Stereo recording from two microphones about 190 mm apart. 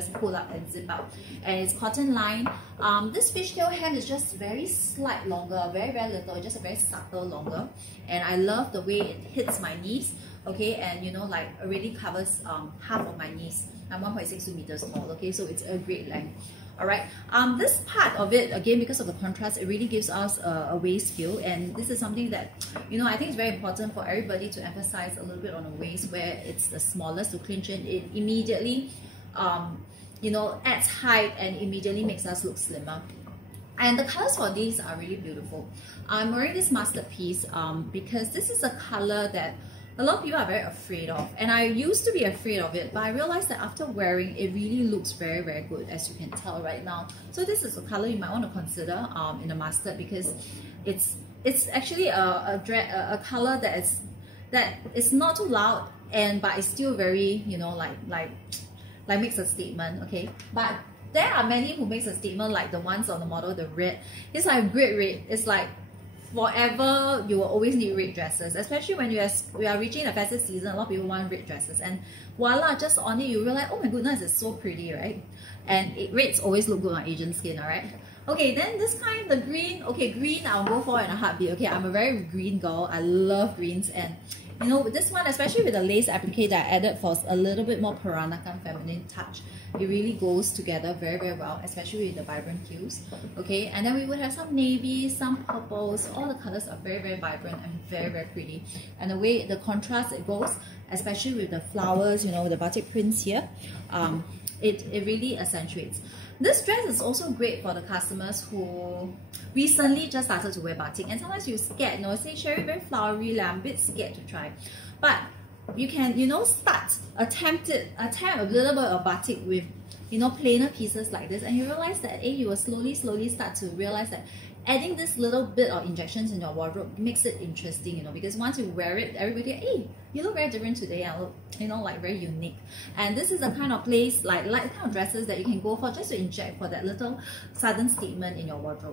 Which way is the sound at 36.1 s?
20° right (ahead or behind).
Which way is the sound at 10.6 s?
15° right (ahead or behind).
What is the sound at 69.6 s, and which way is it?
A woman's voice, 20° right (ahead or behind).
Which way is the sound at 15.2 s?
20° right (ahead or behind).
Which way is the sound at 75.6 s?
20° right (ahead or behind).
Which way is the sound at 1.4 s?
20° right (ahead or behind).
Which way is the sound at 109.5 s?
20° right (ahead or behind).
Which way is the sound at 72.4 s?
20° right (ahead or behind).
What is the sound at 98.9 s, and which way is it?
A woman's voice, 25° right (ahead or behind).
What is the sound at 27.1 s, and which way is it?
A woman's voice, 20° right (ahead or behind).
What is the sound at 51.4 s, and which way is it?
A woman's voice, 20° right (ahead or behind).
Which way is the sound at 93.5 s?
20° right (ahead or behind).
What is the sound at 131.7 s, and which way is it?
A woman's voice, 20° right (ahead or behind).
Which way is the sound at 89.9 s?
20° right (ahead or behind).